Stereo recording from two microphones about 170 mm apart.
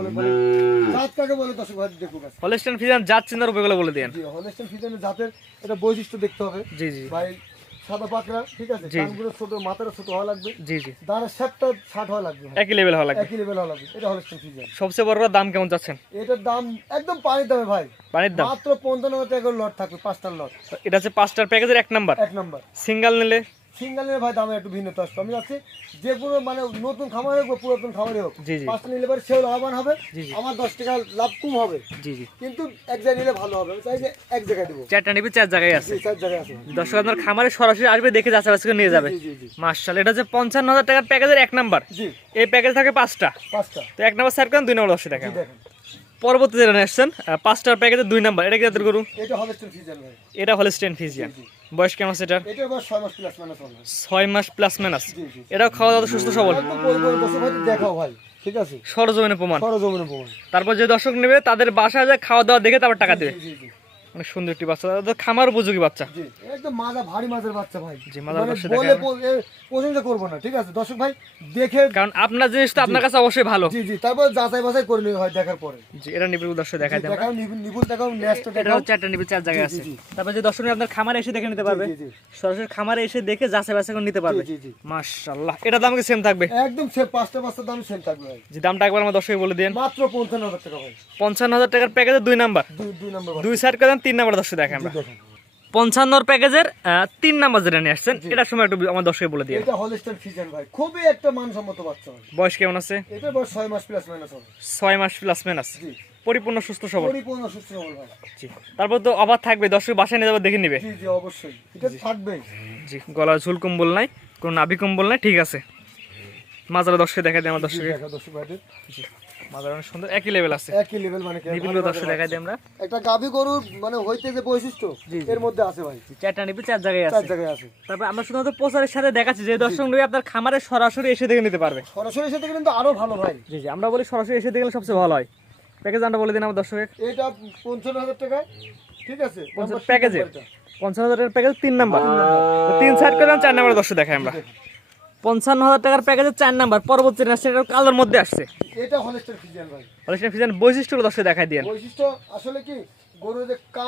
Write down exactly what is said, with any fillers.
জাত কাকে বলে দর্শক ভাই দেখুন হলস্টাইন ফ্রিজিয়ান জাত চিনার উপায়গুলো বলে দেন জি হলস্টাইন ফ্রিজিয়ানের জাতের এটা বৈশিষ্ট্য দেখতে হবে জি জি ভাই সাদা পাকড়া ঠিক আছে কানগুলো ছোট মাথাটা ছোট হওয়া লাগবে জি জি দাঁড়ের শেপটা ষাট হওয়া লাগবে একই লেভেল হওয়া লাগবে একই লেভেল হওয়া লাগবে এটা হলস্টাইন ফ্রিজিয়ান সবচেয়ে বড় দাম কেমন যাচ্ছেন এটার দাম একদম পানির দামে ভাই পানির দাম মাত্র পঞ্চান্ন হাজার টাকা লট থাকবে পাঁচটার লট এটা হচ্ছে পাঁচটার প্যাকেজের এক নাম্বার এক নাম্বার সিঙ্গেল নিলে সিঙ্গেল নিলে ভাই দামে একটু ভিন্নতা আসবে আমি আছে যে পুরো মানে নতুন খামার হোক পুরাতন খামারে হোক পাঁচটা নিলে পরে সেও লাভবান হবে আমার দশ টাকা লাভ কম হবে জি জি কিন্তু এক জায়গায় নিলে ভালো হবে আমি চাই যে এক জায়গায় দেব চারটা নিবে চার জায়গায় আছে চার জায়গায় আছে দর্শক আপনার খামারে সরাসরি আসবে দেখে যাচাই বাছাই করে নিয়ে যাবে মাশাআল্লাহ এটা হচ্ছে পঞ্চান্ন হাজার টাকার প্যাকেজের এক নাম্বার জি এই প্যাকেজ থাকে পাঁচটা পাঁচটা তো এক নাম্বার সার্কেল দুই নাম্বার দশ টাকা দেখেন পরবর্তী যেটা আসছেন পাঁচটার প্যাকেজের দুই নাম্বার এটা কি জাতের গরু এটা হলস্টাইন ফ্রিজিয়ান ভাই এটা হলস্টাইন ফ্রিজিয়ান বয়স কেমন আছে এটা এটা বয়স ছয় মাস প্লাস মাইনাস হবে ছয় মাস প্লাস মাইনাস জি জি এটা খাওয়া দাওয়া সুস্থ সবল একদম পরপর বসে ভাই দেখাও ভাই ঠিক আছে সরজমিনে প্রমাণ সরজমিনে প্রমাণ তারপর যে দর্শক নেবে তাদের বাসায় যা খাওয়া দাওয়া দেখে তারপর টাকা দিবে জি জি অনেক সুন্দর একটি বাচ্চা তো খামার উপযোগী বাচ্চা জি একদম মাজা ভারী মাছের বাচ্চা ভাই জি মাজার বাচ্চা দেখে বলে প্রশংসা করব না ঠিক আছে দর্শক ভাই দেখে কারণ আপনার জিনিসটা আপনার কাছে অবশ্যই ভালো জি জি তারপর যাচাই বাছাই করে নিতে হয় দেখার পরে জি এটা নিবুল দর্শক দেখাই দেন দেখাও নিবুল দেখাও নেক্সট দেখাও চারটা নিবুল চার জায়গায় আছে তারপর যে দর্শক আপনার খামারে এসে দেখে নিতে পারবে জি জি সরাসরি খামারে এসে দেখে যাচাই বাছাই করে নিতে পারবে জি জি মাশাআল্লাহ এটা দাম কি সেম থাকবে একদম সেম পাঁচটা পাঁচটা দাম সেম থাকবে ভাই জি দামটা একবার আমার দর্শককে বলে দেন মাত্র পঞ্চান্ন হাজার টাকা ভাই পঞ্চান্ন হাজার টাকার প্যাকেজে দুই নাম্বার দুই নাম্বার দুই সাইড করে তিন নাম্বার দর্শক দেখেন পঞ্চান্নর প্যাকেজের তিন নাম্বার যেটা নিয়ে আসছেন এটার সময় একটু আমার দর্শককে বলে দিই এটা হলস্টাইন ফ্রিজিয়ান ভাই খুবই একটা মানসম্মত বাচ্চা বয়স কেমন আছে এটা বয়স ছয় মাস প্লাস মাইনাস হবে ছয় মাস প্লাস মাইনাস জি পরিপূর্ণ সুস্থ সবল পরিপূর্ণ সুস্থ সবল ভাই জি তারপর তো অবাক থাকবে দর্শক বাসায় নিয়ে যাবে দেখে নেবে জি জি অবশ্যই এটা থাকবে জি গলা ঝুল কম্বল নাই কোন নাভি কম্বল নাই ঠিক আছে মাজার দর্শককে দেখা দেই আমার দর্শককে দেখা দর্শক ভাই জি মাদার অনেক সুন্দর একই লেভেল আছে একই লেভেল মানে বিভিন্ন দর্শক দেখাই দেই আমরা একটা গাবি গরু মানে হইতে যে বৈশিষ্ট্য এর মধ্যে আছে ভাই চারটা নিবি চার জায়গায় আছে চার জায়গায় আছে তারপর আমরা শুধুমাত্র প্রচারের সাথে দেখাচ্ছি যে দর্শক নিবি আপনার খামারে সরাসরি এসে দেখে নিতে পারবে সরাসরি এসে দেখলে কিন্তু আরো ভালো ভাই জি জি আমরা বলি সরাসরি এসে দেখলে সবচেয়ে ভালো হয় প্যাকেজ আমরা বলে দিন আমার দর্শককে এটা পঞ্চান্ন হাজার টাকা ঠিক আছে প্যাকেজে পঞ্চান্ন হাজার টাকার প্যাকেজ তিন নাম্বার তিন সাইড করে চার নাম্বার দর্শক দেখাই আমরা পঞ্চান্ন হাজার টাকার প্যাকেজের চার নাম্বার পরবর্তী ন্যাশনাল কালার মধ্যে আসছে এটা হলস্টাইন ফ্রিজিয়ান ভাই হলস্টাইন ফ্রিজিয়ান বৈশিষ্ট্যগুলো দর্শক দেখাই দেন বৈশিষ্ট্য আসলে কি গরুর যে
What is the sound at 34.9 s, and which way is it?
Speech, 15° right (ahead or behind).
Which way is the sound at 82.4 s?
5° left (ahead or behind).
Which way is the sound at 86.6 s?
10° left (ahead or behind).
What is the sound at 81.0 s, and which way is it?
Speech, 5° right (ahead or behind).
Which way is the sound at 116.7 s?
5° right (ahead or behind).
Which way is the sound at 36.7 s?
15° right (ahead or behind).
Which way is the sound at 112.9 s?
10° right (ahead or behind).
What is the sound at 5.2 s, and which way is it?
Speech, 5° left (ahead or behind).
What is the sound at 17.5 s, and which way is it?
Speech, centre (ahead or behind).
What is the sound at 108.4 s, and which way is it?
Speech, 10° right (ahead or behind).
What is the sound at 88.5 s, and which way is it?
Speech, 5° right (ahead or behind).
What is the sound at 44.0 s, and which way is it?
Speech, 10° right (ahead or behind).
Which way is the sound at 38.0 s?
35° left (ahead or behind).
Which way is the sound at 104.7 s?
10° right (ahead or behind).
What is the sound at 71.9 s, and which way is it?
Speech, centre (ahead or behind).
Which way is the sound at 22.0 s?
Centre (ahead or behind).